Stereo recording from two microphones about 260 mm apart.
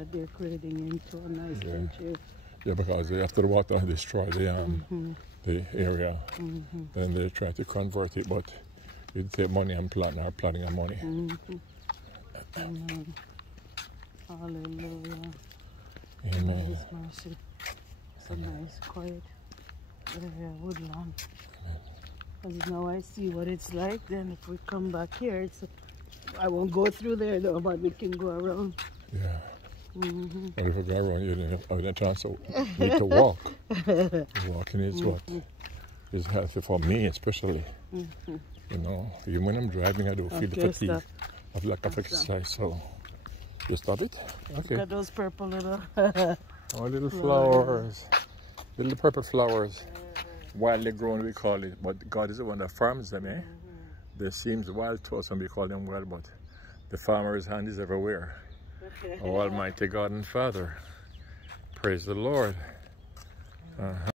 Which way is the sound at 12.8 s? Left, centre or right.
Left.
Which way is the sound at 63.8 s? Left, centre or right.
Centre.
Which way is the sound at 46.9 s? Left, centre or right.
Centre.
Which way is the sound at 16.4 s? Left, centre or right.
Right.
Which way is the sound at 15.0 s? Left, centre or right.
Left.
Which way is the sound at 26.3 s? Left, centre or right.
Left.